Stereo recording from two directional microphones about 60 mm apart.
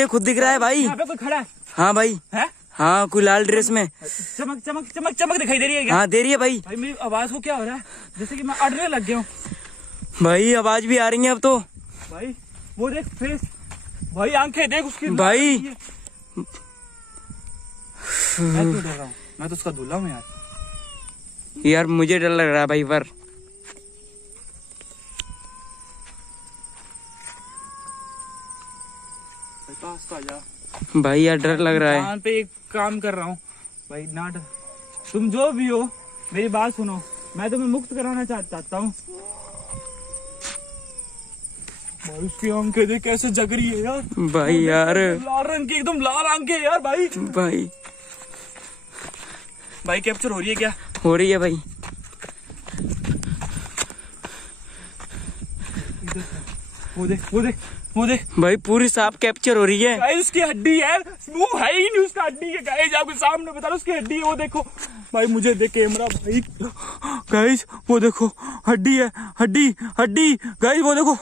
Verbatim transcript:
खुद दिख रहा है भाई, यहाँ पे कोई खड़ा है। हाँ भाई है? हाँ कोई लाल ड्रेस में चमक चमक चमक चमक दिखाई दे रही है क्या? हाँ दे रही है भाई। भाई मेरी आवाज को क्या हो रहा है, जैसे कि मैं अड़ने लग गया हूँ भाई। आवाज भी आ रही है अब तो भाई। वो देख फेस भाई, आंखें देख उसकी भाई। मैं तो डर रहा हूँ, मैं तो उसका दूल्हा हूँ यार। यार मुझे डर लग रहा है भाई पर। पास तो आजा भाई, यार डर लग रहा है। पे एक काम कर रहा हूँ भाई, ना डर। तुम जो भी हो मेरी बात सुनो, मैं तुम्हें मुक्त कराना चाहता हूँ भाई। उसकी आंखें देख कैसे जग रही है यार भाई। यार लाल रंग की एकदम लाल आंखें यार भाई। भाई भाई कैप्चर हो रही है क्या? हो रही है भाई। वो देख वो देख वो देख भाई, पूरी साफ कैप्चर हो रही है भाई। उसकी हड्डी है, मुंह है ही नहीं उसका, हड्डी है गाइस। आपके सामने बता रहा उसकी हड्डी है। वो देखो भाई, मुझे देख कैमरा भाई गाइस, वो देखो हड्डी है, हड्डी हड्डी गाइस, वो देखो।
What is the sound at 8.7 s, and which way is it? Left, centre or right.
Speech, right.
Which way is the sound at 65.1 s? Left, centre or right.
Right.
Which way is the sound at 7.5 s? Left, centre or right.
Centre.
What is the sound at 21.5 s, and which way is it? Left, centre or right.
Speech, centre.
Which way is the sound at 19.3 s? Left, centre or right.
Right.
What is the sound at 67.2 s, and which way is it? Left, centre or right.
Speech, right.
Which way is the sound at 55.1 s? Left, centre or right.
Centre.